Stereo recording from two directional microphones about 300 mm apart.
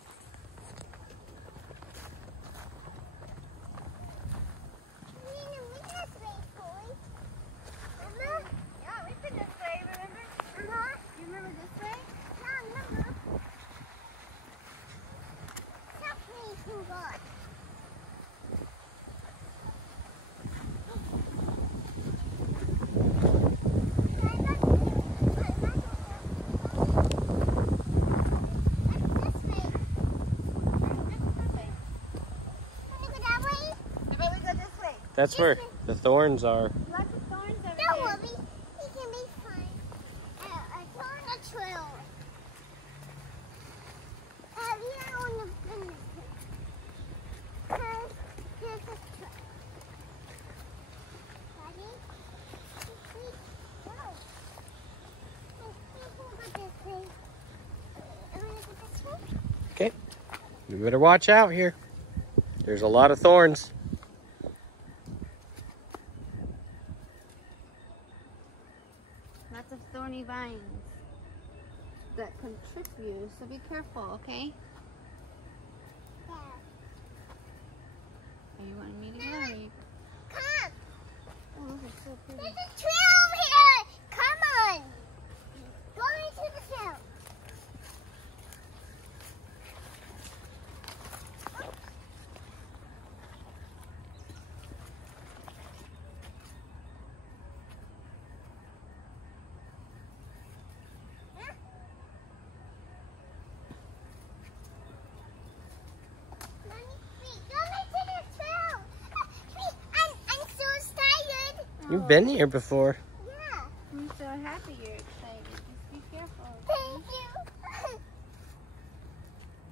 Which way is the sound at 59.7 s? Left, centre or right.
Centre.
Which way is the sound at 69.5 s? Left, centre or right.
Centre.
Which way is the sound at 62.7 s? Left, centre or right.
Centre.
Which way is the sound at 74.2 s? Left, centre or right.
Centre.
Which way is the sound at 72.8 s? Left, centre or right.
Centre.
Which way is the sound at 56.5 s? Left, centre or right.
Centre.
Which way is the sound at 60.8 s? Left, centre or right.
Centre.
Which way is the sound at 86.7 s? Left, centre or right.
Centre.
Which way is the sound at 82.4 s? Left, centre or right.
Centre.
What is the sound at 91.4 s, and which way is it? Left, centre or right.
Dog, centre.